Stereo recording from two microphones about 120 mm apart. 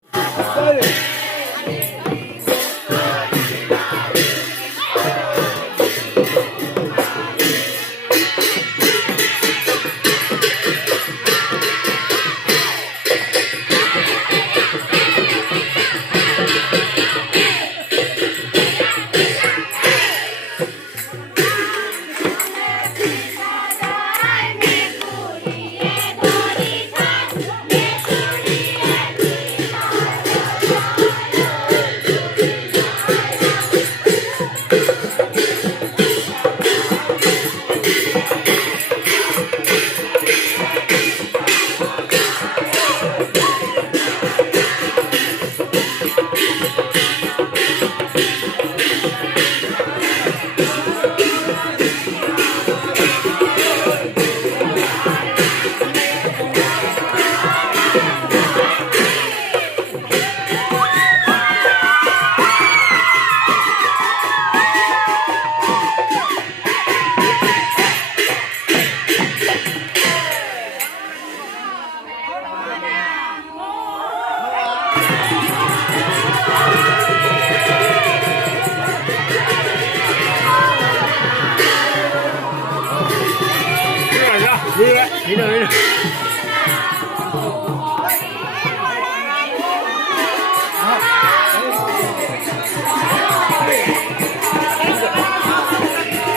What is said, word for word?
Đi đâu đi.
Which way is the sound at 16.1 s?
10° right (ahead or behind).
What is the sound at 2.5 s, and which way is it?
Music, 15° left (ahead or behind).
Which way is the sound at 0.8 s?
15° left (ahead or behind).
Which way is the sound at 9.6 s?
5° right (ahead or behind).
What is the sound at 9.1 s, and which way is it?
Music, 15° left (ahead or behind).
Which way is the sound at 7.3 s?
25° left (ahead or behind).